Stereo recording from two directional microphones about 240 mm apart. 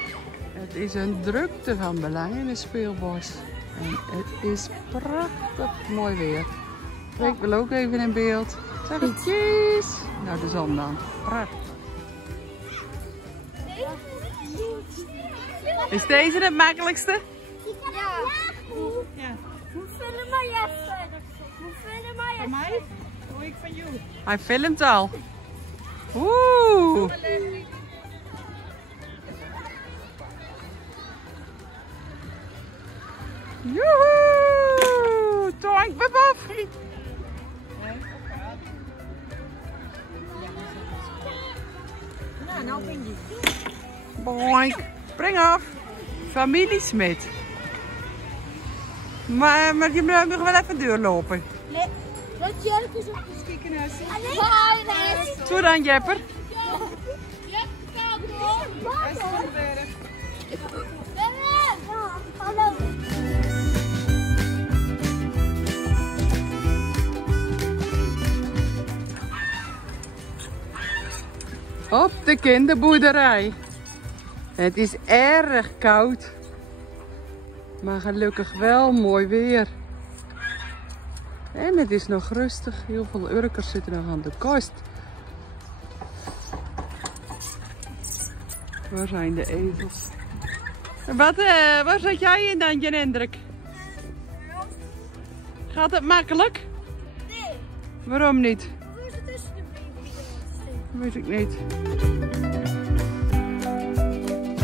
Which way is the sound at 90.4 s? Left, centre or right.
Centre.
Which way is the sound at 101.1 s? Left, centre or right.
Centre.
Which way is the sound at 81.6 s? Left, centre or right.
Centre.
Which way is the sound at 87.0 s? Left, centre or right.
Centre.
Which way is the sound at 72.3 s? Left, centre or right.
Centre.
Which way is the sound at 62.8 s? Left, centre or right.
Centre.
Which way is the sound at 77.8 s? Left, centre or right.
Centre.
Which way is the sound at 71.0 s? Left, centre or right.
Centre.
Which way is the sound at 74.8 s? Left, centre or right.
Centre.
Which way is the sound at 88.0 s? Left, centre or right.
Centre.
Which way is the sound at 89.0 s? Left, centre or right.
Centre.